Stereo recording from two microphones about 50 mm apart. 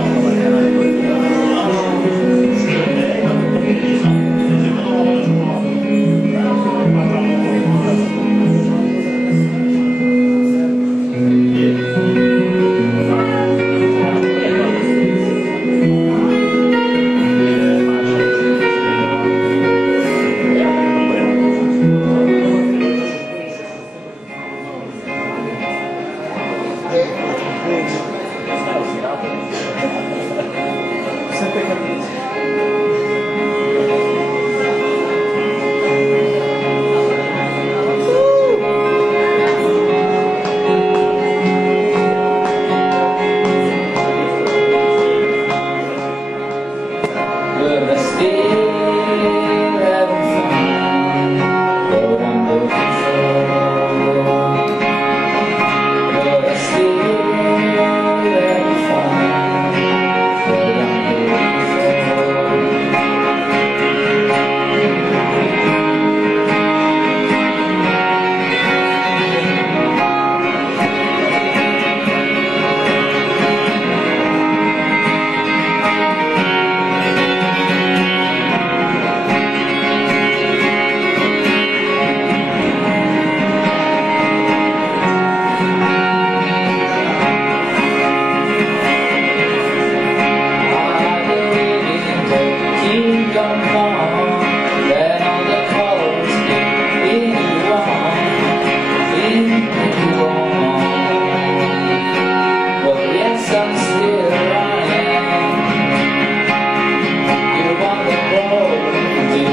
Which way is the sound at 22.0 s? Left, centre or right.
Centre.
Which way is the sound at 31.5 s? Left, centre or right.
Right.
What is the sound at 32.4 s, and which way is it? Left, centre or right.
Music, centre.